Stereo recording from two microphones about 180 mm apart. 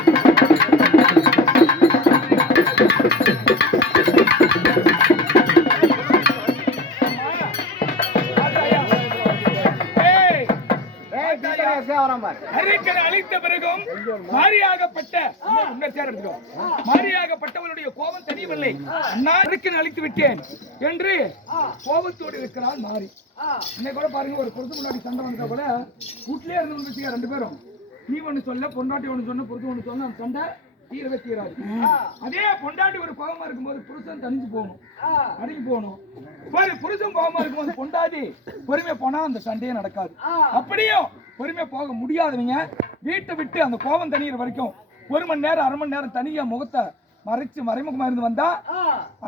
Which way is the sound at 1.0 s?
65° left (ahead or behind).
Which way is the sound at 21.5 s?
45° left (ahead or behind).